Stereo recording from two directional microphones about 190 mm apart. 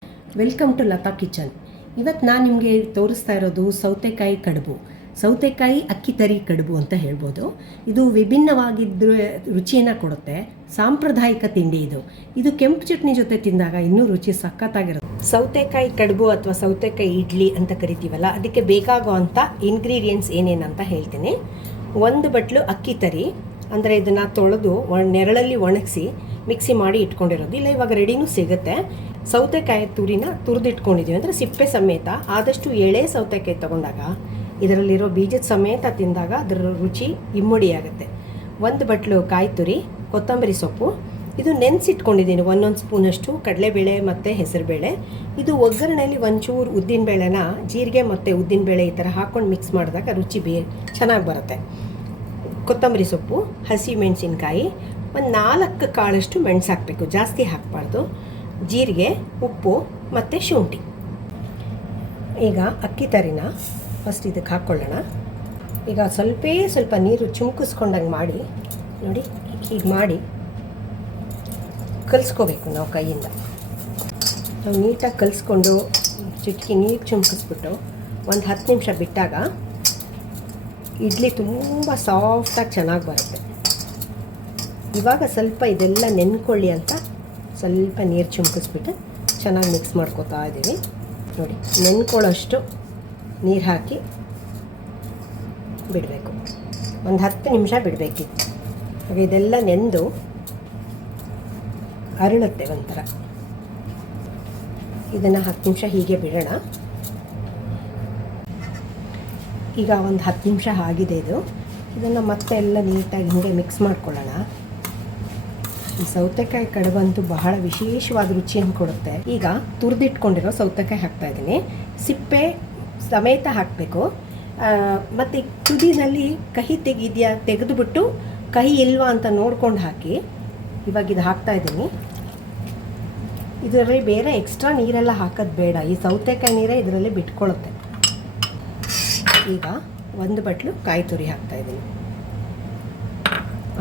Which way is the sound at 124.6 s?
25° left (ahead or behind).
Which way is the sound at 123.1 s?
25° left (ahead or behind).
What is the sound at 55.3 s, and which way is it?
A woman's voice, 30° left (ahead or behind).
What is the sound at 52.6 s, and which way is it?
A woman's voice, 30° left (ahead or behind).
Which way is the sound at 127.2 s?
30° left (ahead or behind).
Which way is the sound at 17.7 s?
30° left (ahead or behind).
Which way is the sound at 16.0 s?
30° left (ahead or behind).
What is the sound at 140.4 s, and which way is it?
A woman's voice, 30° left (ahead or behind).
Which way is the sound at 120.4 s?
25° left (ahead or behind).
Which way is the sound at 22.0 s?
25° left (ahead or behind).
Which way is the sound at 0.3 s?
60° right (ahead or behind).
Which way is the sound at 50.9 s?
25° left (ahead or behind).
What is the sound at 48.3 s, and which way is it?
A woman's voice, 40° left (ahead or behind).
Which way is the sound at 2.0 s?
50° right (ahead or behind).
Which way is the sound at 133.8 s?
25° left (ahead or behind).